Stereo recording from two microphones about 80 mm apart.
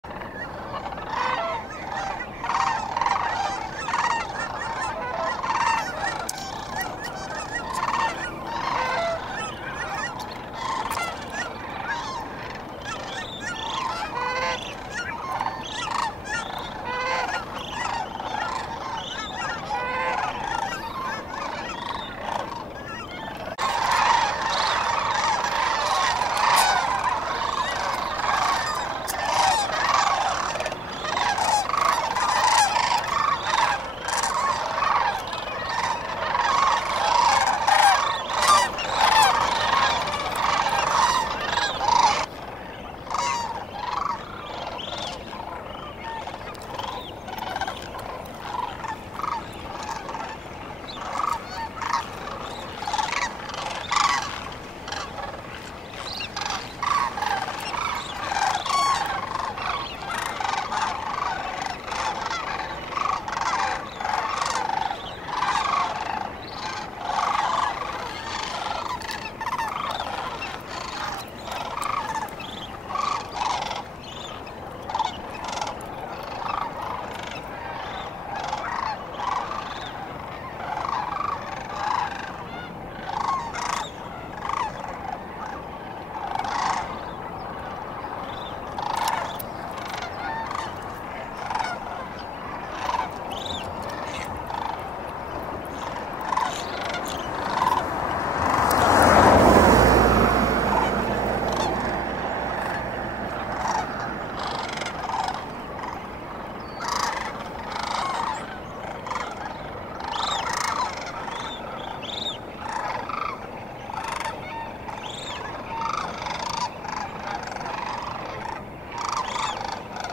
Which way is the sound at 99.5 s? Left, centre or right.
Right.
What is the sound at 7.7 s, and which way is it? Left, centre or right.
Fowl, centre.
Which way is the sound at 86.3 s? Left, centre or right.
Centre.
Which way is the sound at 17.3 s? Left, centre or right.
Centre.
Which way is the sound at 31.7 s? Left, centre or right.
Centre.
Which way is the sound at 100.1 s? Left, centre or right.
Right.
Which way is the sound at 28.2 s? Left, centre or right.
Centre.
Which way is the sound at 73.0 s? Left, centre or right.
Centre.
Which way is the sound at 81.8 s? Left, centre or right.
Centre.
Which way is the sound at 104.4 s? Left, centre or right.
Centre.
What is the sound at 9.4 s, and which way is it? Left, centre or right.
Goose, centre.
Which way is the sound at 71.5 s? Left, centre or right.
Centre.